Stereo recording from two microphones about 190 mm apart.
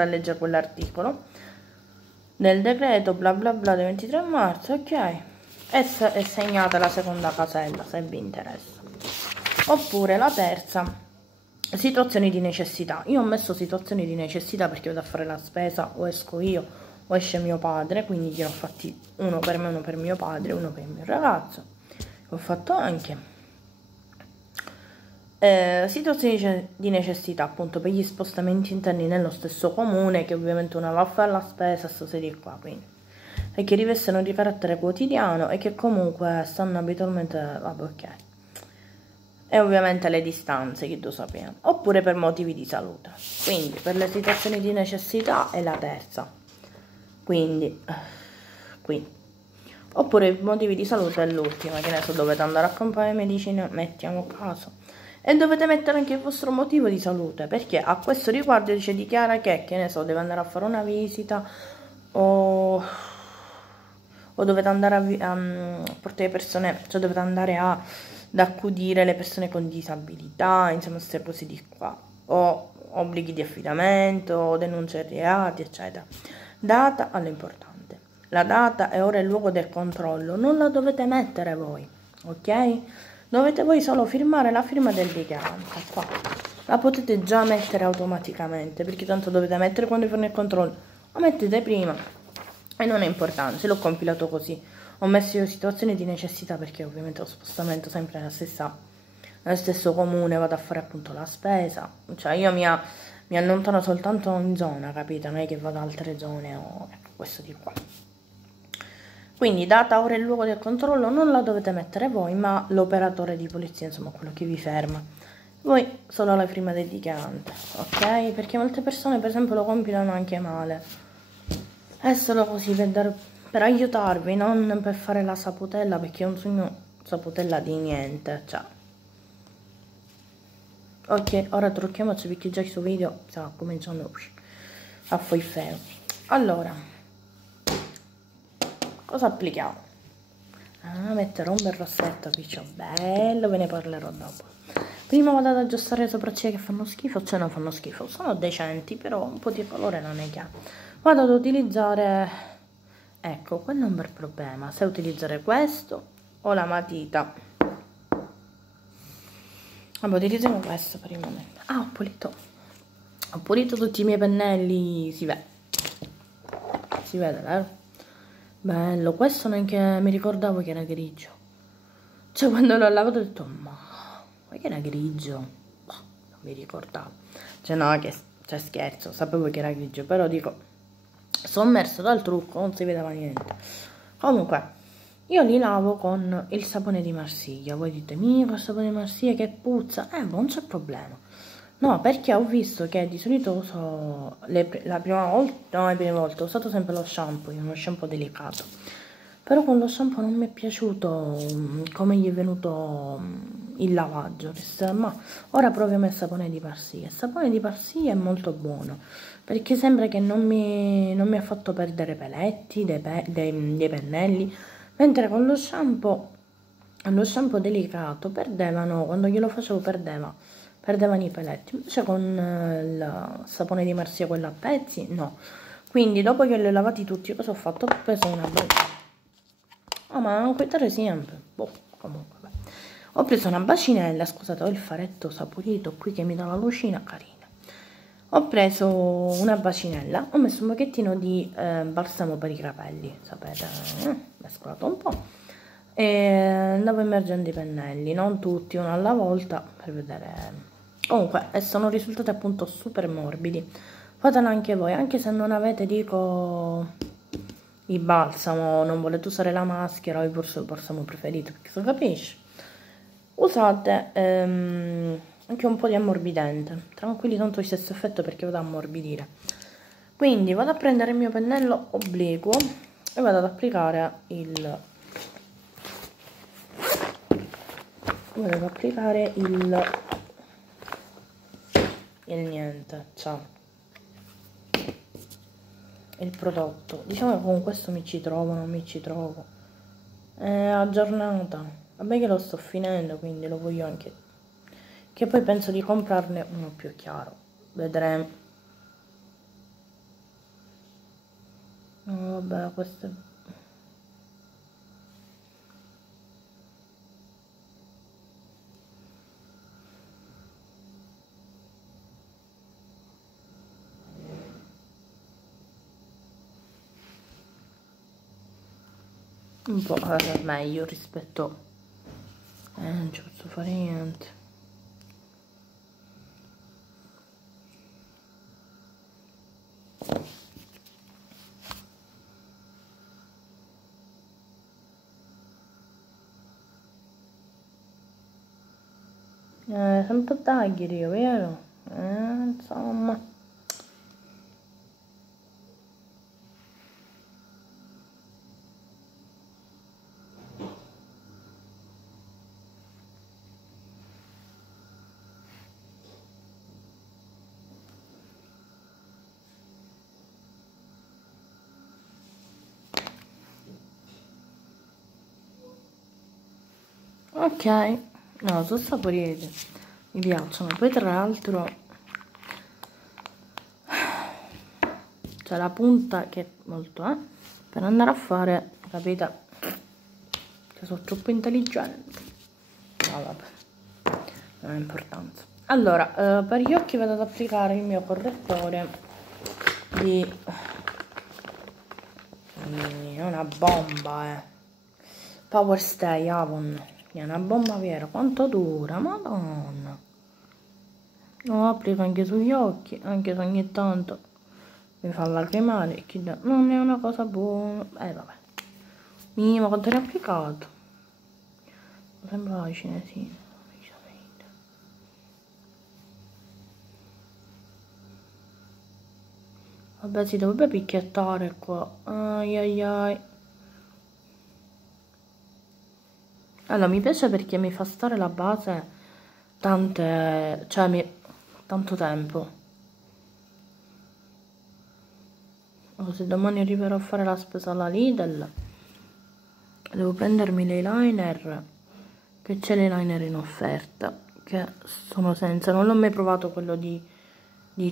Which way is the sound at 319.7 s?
Centre (ahead or behind).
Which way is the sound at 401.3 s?
5° right (ahead or behind).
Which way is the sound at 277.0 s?
5° right (ahead or behind).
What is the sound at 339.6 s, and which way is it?
Speech, 5° left (ahead or behind).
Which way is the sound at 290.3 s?
Centre (ahead or behind).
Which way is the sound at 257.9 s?
5° right (ahead or behind).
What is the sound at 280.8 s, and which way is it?
Walk, 10° left (ahead or behind).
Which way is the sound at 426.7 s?
5° right (ahead or behind).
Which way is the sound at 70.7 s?
Centre (ahead or behind).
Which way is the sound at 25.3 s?
5° right (ahead or behind).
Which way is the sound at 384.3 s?
10° right (ahead or behind).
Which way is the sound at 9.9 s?
Centre (ahead or behind).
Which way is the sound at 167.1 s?
5° right (ahead or behind).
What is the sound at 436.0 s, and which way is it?
Speech, 5° right (ahead or behind).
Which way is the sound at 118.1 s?
Centre (ahead or behind).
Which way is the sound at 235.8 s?
Centre (ahead or behind).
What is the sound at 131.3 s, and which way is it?
Speech, centre (ahead or behind).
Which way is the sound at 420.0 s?
5° right (ahead or behind).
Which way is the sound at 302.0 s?
Centre (ahead or behind).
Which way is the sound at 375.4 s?
5° right (ahead or behind).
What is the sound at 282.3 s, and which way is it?
Speech, centre (ahead or behind).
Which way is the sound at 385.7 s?
5° right (ahead or behind).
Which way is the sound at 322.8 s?
5° right (ahead or behind).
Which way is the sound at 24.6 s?
5° right (ahead or behind).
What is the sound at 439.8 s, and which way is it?
Speech, centre (ahead or behind).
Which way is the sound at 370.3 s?
5° right (ahead or behind).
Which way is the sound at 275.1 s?
55° left (ahead or behind).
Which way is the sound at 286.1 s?
Centre (ahead or behind).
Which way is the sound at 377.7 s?
10° right (ahead or behind).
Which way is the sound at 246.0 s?
5° right (ahead or behind).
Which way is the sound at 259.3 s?
5° right (ahead or behind).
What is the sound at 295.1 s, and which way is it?
Speech, centre (ahead or behind).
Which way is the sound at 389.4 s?
10° right (ahead or behind).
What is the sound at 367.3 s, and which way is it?
Speech, 5° right (ahead or behind).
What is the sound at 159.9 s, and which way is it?
Speech, centre (ahead or behind).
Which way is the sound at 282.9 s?
Centre (ahead or behind).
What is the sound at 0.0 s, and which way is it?
Speech, 5° right (ahead or behind).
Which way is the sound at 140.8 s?
Centre (ahead or behind).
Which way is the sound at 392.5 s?
10° right (ahead or behind).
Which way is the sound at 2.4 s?
5° right (ahead or behind).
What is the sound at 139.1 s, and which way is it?
A woman's voice, 5° right (ahead or behind).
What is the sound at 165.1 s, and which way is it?
Speech, centre (ahead or behind).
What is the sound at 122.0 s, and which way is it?
A woman's voice, 5° right (ahead or behind).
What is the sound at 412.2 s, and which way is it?
Speech, 5° right (ahead or behind).